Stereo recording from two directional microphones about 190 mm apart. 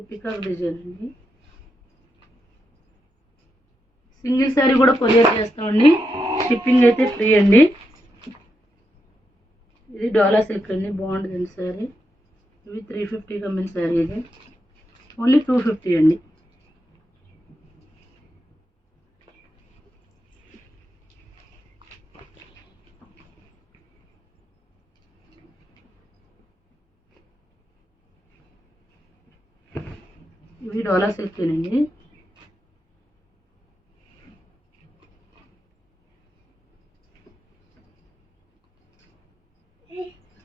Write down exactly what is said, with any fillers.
Peacock design అండి. Single sari కూడా courier చేస్తామండి. షిప్పింగ్ అయితే ఫ్రీ అండి. ఇది డోలా సిల్క్ అండి, బాగుంటుంది శారీ. ఇవి త్రీ ఫిఫ్టీ కమ్మిన శారీ, ఇది ఓన్లీ టూ ఫిఫ్టీ అండి. ఇవి డోలా సిల్క్ అండి.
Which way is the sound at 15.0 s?
15° left (ahead or behind).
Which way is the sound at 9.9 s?
5° left (ahead or behind).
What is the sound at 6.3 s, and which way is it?
A woman's voice, 10° left (ahead or behind).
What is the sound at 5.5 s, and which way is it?
Speech, 30° left (ahead or behind).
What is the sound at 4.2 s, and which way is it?
Speech, 15° left (ahead or behind).